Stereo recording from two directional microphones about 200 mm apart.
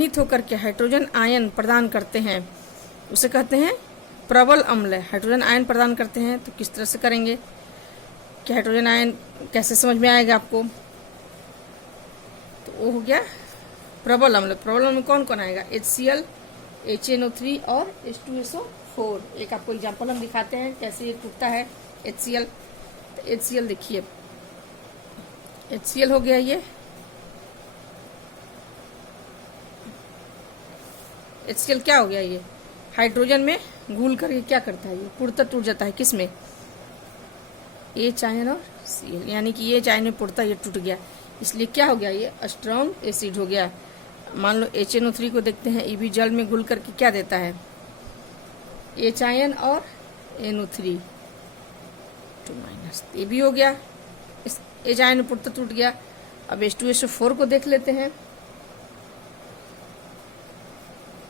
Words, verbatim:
होकर के hydrogen ion प्रदान करते हैं उसे कहते हैं प्रबल अम्ल। हाइड्रोजन आयन प्रदान करते हैं तो किस तरह से करेंगे, कि हाइड्रोजन आयन कैसे समझ में आएगा आपको। तो वो हो गया प्रबल अम्ल। प्रबल अम्ल में कौन कौन आएगा, H C L, H N O three और H two S O four. एक आपको एग्जाम्पल हम दिखाते हैं कैसे ये टूटता है एच सी एल। तो एच सी एल देखिए, एच सी एल हो गया ये, एच सी एल क्या हो गया, ये हाइड्रोजन में घुल करके क्या करता है, ये पूर्णतः टूट जाता है किसमें, एच आयन और सी एल, यानी कि एच आयन में पूर्णतः ये टूट गया, इसलिए क्या हो गया, ये स्ट्रॉन्ग एसिड हो गया। मान लो एच एन ओ थ्री को देखते हैं, ये भी जल में घुल करके क्या देता है, एच आयन और N O three to minus, ये भी हो गया, इस एच आयन में पूर्णतः टूट गया। अब H two S O four को देख लेते हैं,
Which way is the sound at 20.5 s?
40° left (ahead or behind).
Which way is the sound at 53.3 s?
55° left (ahead or behind).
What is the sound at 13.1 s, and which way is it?
A woman's voice, 55° left (ahead or behind).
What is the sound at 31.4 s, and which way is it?
A woman's voice, 55° left (ahead or behind).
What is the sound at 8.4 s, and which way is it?
A woman's voice, 55° left (ahead or behind).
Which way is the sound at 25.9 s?
55° left (ahead or behind).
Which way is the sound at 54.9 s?
55° left (ahead or behind).